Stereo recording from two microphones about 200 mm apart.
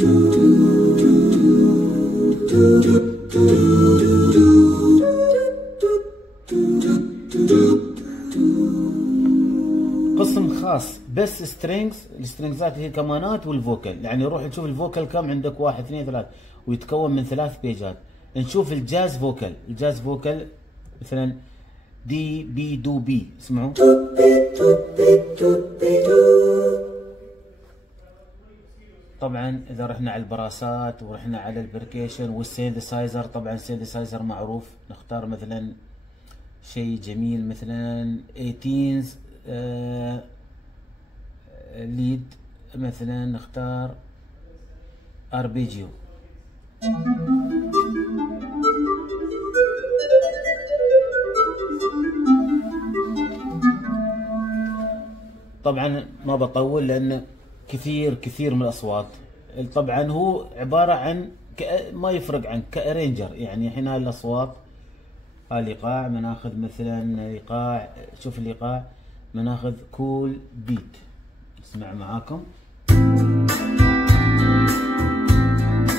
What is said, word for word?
قسم خاص بس سترينجز، السترينجزات هي كمانات والفوكل، يعني روح نشوف الفوكل كم عندك، واحد اثنين ثلاث، ويتكون من ثلاث بيجات. نشوف الجاز فوكل، الجاز فوكل مثلا دي بي دو بي، اسمعوا طبعا. اذا رحنا على البراسات ورحنا على البركيشن والسينثسايزر، طبعا السينثسايزر معروف، نختار مثلا شيء جميل مثلا ايتينز آه ليد، مثلا نختار اربيجيو. طبعا ما بطول لان كثير كثير من الاصوات. طبعا هو عباره عن ما يفرق عن كارينجر، يعني الحين هاي الاصوات، هاي الايقاع بناخذ مثلا ايقاع، شوف الايقاع بناخذ كول بيت، اسمع معاكم.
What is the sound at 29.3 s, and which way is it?
Speech, 35° left (ahead or behind).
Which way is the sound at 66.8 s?
35° left (ahead or behind).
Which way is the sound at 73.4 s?
30° right (ahead or behind).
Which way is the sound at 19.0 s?
35° left (ahead or behind).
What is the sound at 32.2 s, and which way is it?
Speech, 35° left (ahead or behind).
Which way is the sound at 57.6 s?
30° left (ahead or behind).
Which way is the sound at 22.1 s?
35° left (ahead or behind).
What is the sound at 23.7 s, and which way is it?
Music, 30° right (ahead or behind).